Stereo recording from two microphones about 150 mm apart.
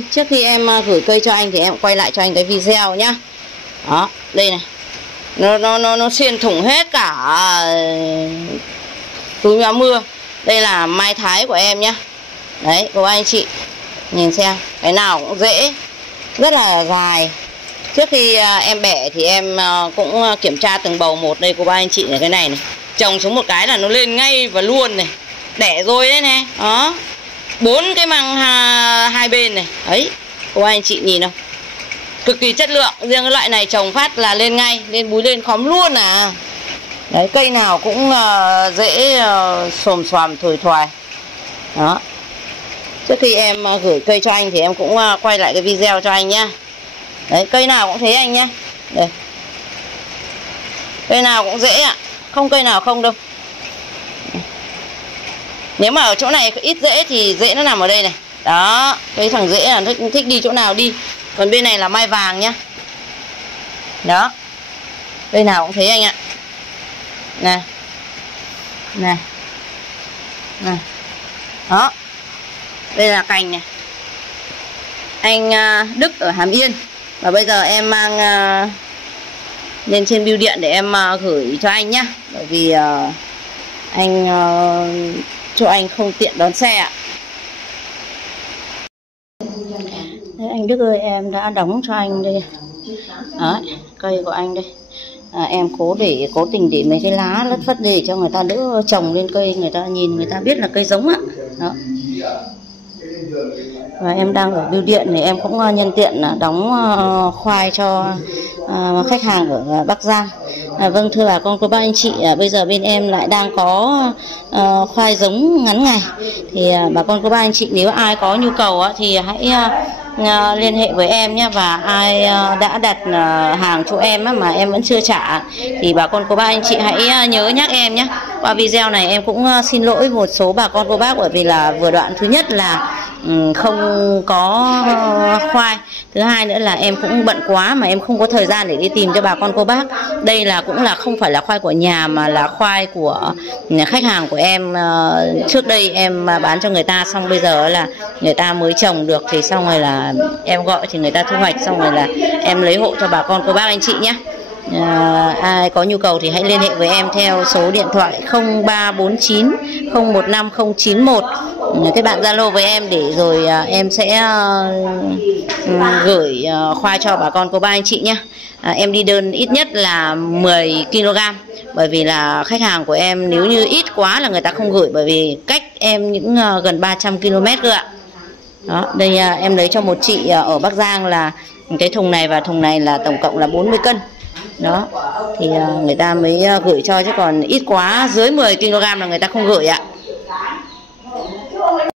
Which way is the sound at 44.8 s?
5° right (ahead or behind).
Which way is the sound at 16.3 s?
20° right (ahead or behind).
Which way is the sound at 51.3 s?
5° right (ahead or behind).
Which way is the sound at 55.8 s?
Centre (ahead or behind).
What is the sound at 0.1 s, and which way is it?
A woman's voice, 20° right (ahead or behind).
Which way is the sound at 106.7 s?
25° right (ahead or behind).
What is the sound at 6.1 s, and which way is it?
Speech, 5° left (ahead or behind).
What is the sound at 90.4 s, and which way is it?
Speech, 15° right (ahead or behind).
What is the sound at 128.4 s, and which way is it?
Speech, 5° right (ahead or behind).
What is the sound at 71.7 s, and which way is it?
Speech, 20° left (ahead or behind).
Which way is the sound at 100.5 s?
15° right (ahead or behind).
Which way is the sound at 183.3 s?
20° right (ahead or behind).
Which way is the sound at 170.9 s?
5° right (ahead or behind).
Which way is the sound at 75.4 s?
5° right (ahead or behind).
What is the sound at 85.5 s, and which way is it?
A woman's voice, 20° right (ahead or behind).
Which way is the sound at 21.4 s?
5° left (ahead or behind).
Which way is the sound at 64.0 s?
Centre (ahead or behind).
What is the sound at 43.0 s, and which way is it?
Speech, 20° right (ahead or behind).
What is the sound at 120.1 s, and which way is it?
Speech, 10° right (ahead or behind).